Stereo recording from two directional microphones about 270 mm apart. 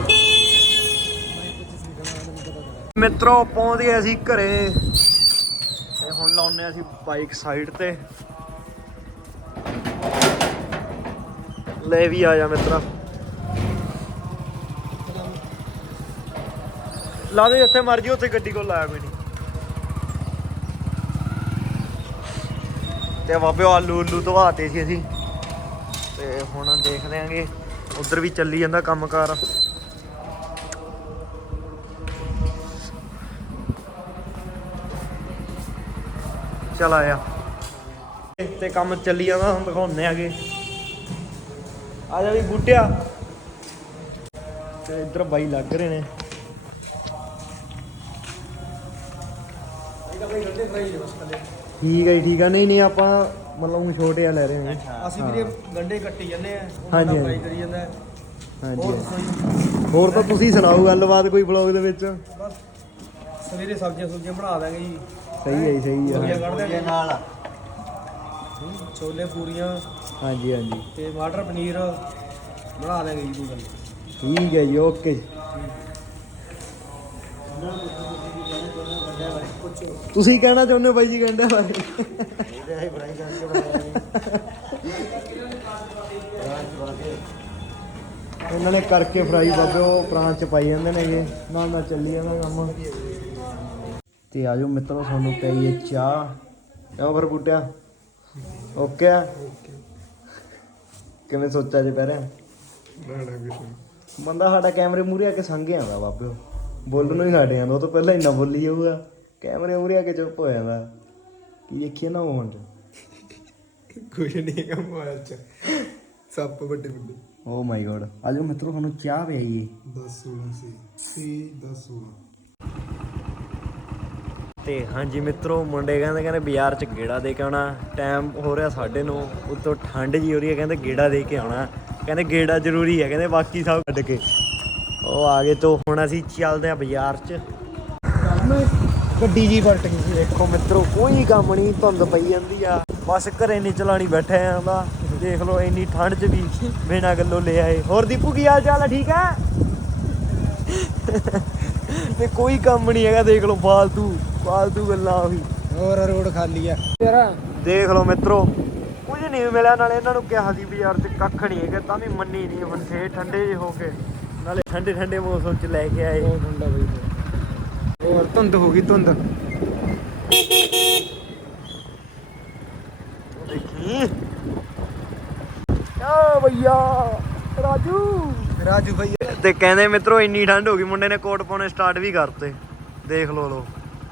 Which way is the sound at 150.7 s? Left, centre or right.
Centre.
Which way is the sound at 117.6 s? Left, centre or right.
Centre.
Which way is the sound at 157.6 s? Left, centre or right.
Centre.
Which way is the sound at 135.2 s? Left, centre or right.
Centre.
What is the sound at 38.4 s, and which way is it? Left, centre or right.
Speech, centre.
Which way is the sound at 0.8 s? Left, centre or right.
Centre.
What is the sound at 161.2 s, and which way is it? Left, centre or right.
Speech, centre.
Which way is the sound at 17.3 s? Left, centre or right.
Centre.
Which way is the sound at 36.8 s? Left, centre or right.
Centre.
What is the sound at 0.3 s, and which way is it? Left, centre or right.
Vehicle, left.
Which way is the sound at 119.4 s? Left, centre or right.
Centre.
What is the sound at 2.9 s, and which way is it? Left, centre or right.
Speech, centre.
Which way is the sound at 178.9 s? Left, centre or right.
Centre.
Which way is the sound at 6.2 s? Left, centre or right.
Centre.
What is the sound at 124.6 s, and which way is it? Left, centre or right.
Speech, centre.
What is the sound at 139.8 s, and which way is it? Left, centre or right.
Speech, centre.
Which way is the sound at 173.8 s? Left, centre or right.
Centre.